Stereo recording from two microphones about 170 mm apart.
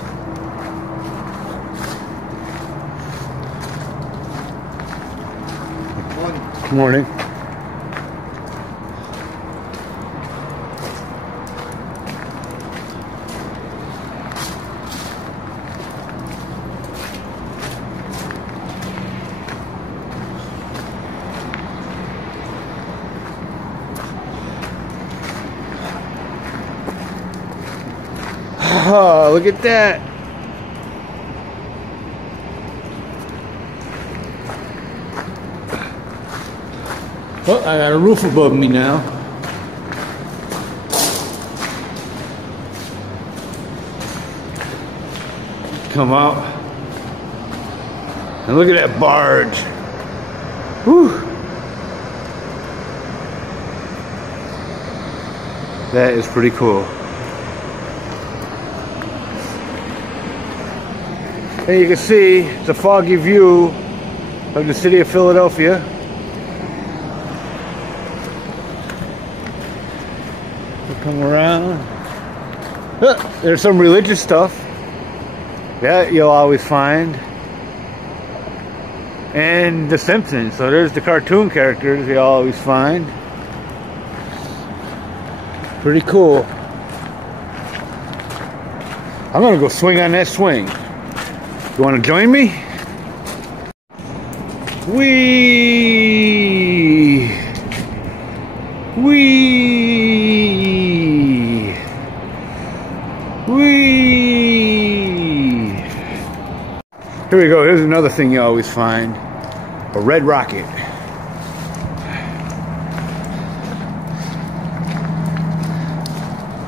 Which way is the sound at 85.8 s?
30° right (ahead or behind).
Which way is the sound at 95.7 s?
10° right (ahead or behind).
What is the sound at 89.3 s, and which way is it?
Speech, 20° right (ahead or behind).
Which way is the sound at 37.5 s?
25° right (ahead or behind).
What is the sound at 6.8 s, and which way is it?
Speech, 25° right (ahead or behind).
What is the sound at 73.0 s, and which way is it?
Speech, 30° right (ahead or behind).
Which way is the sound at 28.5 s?
35° right (ahead or behind).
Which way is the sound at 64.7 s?
15° right (ahead or behind).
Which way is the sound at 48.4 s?
30° right (ahead or behind).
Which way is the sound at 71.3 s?
35° right (ahead or behind).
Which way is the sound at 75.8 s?
20° right (ahead or behind).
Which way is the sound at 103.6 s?
15° right (ahead or behind).